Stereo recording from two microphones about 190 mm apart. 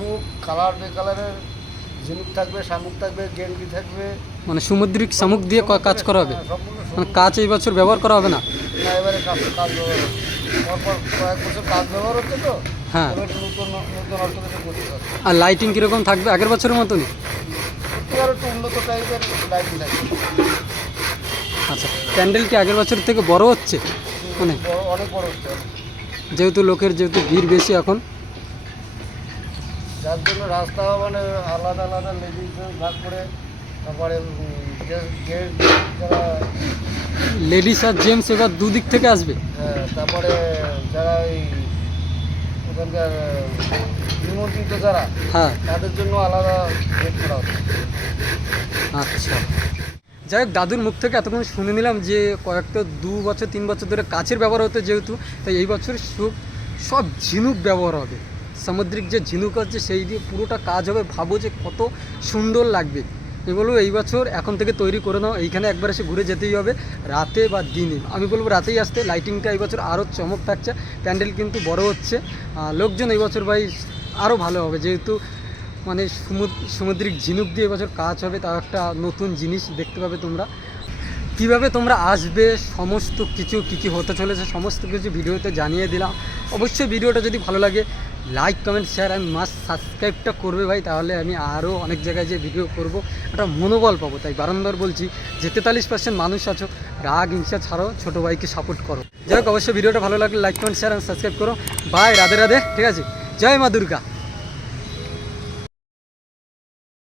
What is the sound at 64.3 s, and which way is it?
Speech, 5° left (ahead or behind).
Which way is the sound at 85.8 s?
10° left (ahead or behind).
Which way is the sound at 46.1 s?
5° right (ahead or behind).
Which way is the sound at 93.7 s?
20° left (ahead or behind).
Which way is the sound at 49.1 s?
10° right (ahead or behind).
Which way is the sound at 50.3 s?
Centre (ahead or behind).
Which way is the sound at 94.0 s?
5° left (ahead or behind).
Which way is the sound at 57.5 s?
15° left (ahead or behind).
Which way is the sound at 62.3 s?
20° left (ahead or behind).